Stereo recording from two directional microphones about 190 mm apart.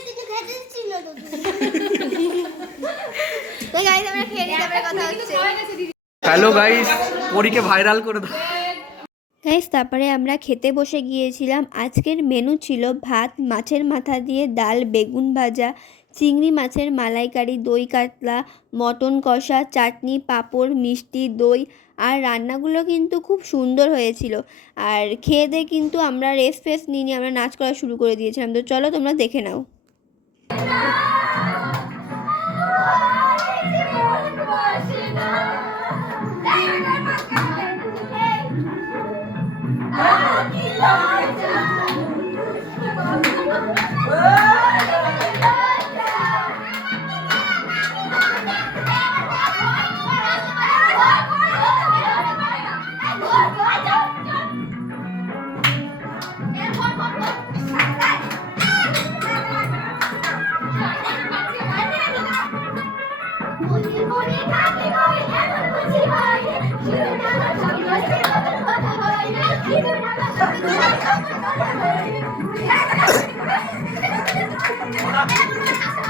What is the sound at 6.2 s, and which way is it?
Speech, 5° right (ahead or behind).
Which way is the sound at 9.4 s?
45° left (ahead or behind).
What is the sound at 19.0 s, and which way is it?
Speech, 35° left (ahead or behind).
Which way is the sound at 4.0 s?
Centre (ahead or behind).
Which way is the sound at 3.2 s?
Centre (ahead or behind).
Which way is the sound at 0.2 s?
35° right (ahead or behind).